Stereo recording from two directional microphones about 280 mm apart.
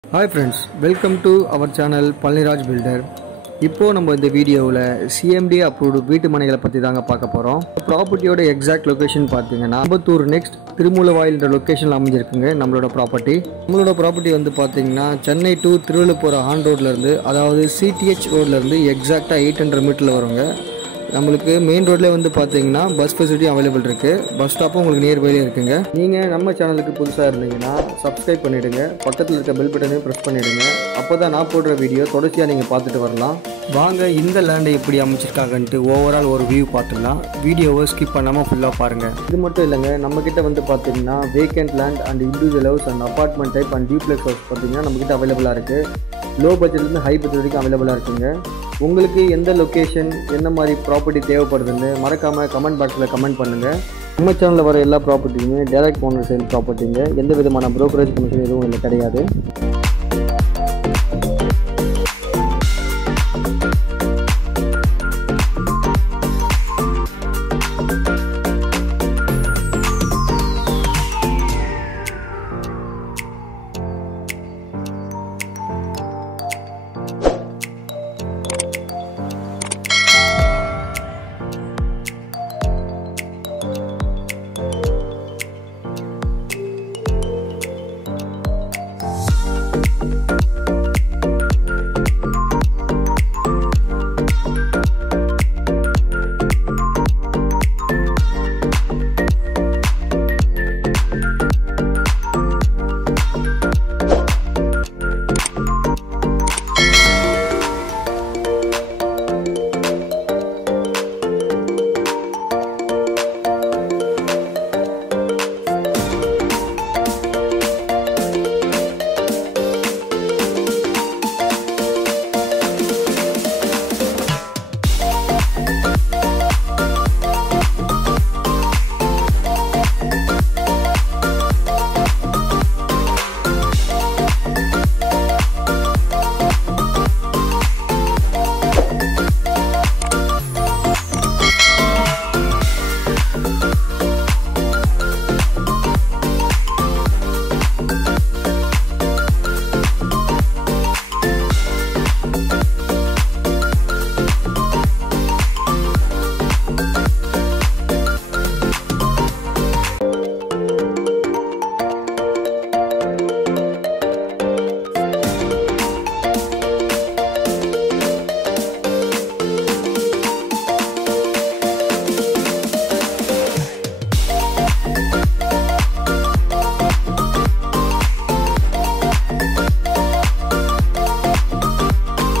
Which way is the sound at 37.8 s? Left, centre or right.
Right.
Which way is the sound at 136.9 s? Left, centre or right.
Centre.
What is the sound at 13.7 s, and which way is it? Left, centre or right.
Speech, right.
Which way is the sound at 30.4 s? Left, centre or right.
Centre.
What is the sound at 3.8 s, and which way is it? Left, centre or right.
Speech, right.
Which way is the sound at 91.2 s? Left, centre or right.
Centre.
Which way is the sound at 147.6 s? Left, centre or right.
Centre.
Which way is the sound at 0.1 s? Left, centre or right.
Right.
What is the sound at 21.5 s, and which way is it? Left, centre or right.
Speech, right.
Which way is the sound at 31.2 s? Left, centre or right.
Right.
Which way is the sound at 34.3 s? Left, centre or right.
Right.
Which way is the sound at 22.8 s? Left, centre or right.
Right.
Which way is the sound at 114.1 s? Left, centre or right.
Centre.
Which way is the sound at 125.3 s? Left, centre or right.
Centre.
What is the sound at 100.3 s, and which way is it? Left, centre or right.
Music, centre.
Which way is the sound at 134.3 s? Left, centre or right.
Centre.